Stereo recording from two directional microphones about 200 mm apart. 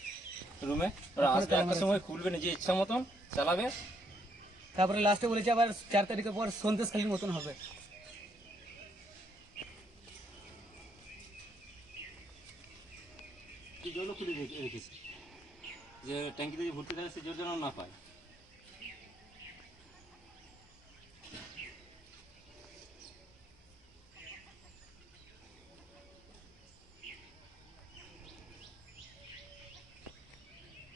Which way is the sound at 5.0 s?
25° right (ahead or behind).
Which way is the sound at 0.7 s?
10° left (ahead or behind).